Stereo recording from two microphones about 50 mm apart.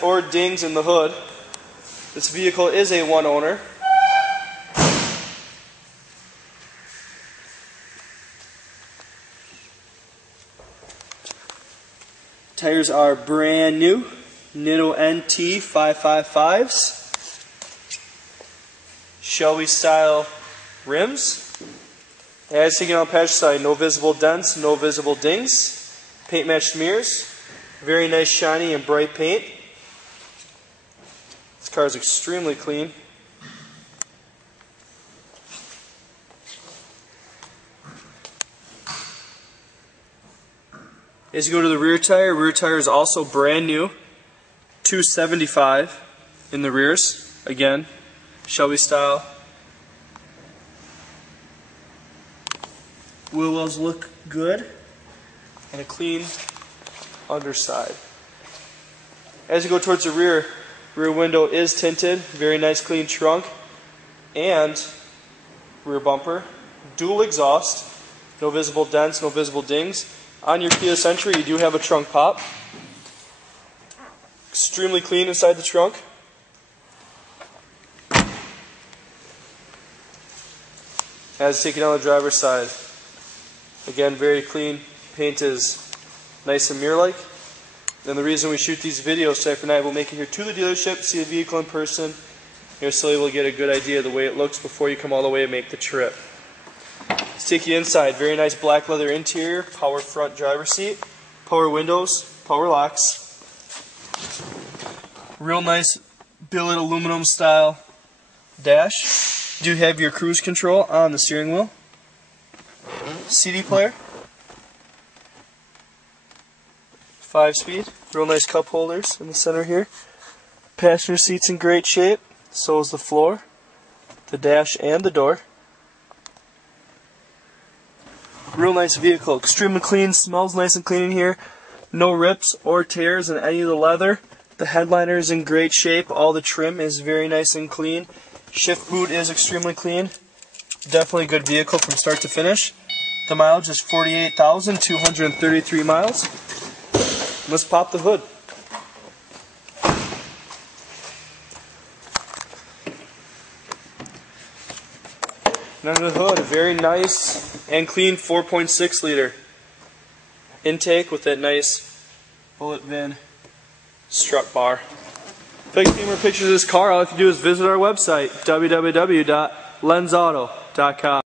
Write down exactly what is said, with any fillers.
or dings in the hood. This vehicle is a one owner. Tires are brand new, Nitto N T five five fives. Shelby style rims. As taken on the passenger side, no visible dents, no visible dings. Paint matched mirrors. Very nice shiny and bright paint. This car is extremely clean. As you go to the rear tire, rear tire is also brand new. two seventy-five in the rears. Again, Shelby style. Wheel wells look good. And a clean underside. As you go towards the rear, rear window is tinted. Very nice clean trunk. And rear bumper. Dual exhaust. No visible dents, no visible dings. On your Kia Sentra, you do have a trunk pop. Extremely clean inside the trunk. As taken on the driver's side. Again, very clean. Paint is nice and mirror-like. And the reason we shoot these videos tonight for night, we'll make it here to the dealership, see the vehicle in person. You're still able to get a good idea of the way it looks before you come all the way and make the trip. Let's take you inside. Very nice black leather interior, power front driver's seat, power windows, power locks. Real nice billet aluminum style dash. You do have your cruise control on the steering wheel. C D player. five speed. Real nice cup holders in the center here. Passenger seat's in great shape. So is the floor, the dash, and the door. Real nice vehicle. Extremely clean. Smells nice and clean in here. No rips or tears in any of the leather. The headliner is in great shape. All the trim is very nice and clean. Shift boot is extremely clean. Definitely a good vehicle from start to finish. The mileage is forty-eight thousand two hundred thirty-three miles. Let's pop the hood. And under the hood, a very nice and clean four point six liter intake with that nice bullet VIN strut bar. If I can see more pictures of this car, all you have to do is visit our website, w w w dot lens auto dot com.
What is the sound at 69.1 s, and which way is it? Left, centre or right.
Speech, centre.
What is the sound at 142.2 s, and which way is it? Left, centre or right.
Speech, right.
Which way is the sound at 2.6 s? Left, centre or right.
Right.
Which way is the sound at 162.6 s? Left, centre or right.
Right.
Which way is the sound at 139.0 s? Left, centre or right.
Right.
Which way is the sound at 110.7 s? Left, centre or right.
Centre.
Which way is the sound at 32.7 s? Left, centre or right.
Right.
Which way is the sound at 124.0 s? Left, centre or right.
Centre.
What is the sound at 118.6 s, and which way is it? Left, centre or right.
Speech, centre.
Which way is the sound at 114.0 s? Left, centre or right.
Centre.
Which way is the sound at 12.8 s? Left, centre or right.
Right.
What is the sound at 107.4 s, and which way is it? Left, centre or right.
Speech, centre.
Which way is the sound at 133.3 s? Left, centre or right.
Centre.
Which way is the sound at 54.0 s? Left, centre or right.
Right.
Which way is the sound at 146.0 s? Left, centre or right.
Right.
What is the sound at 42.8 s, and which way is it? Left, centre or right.
Speech, centre.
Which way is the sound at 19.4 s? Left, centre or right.
Centre.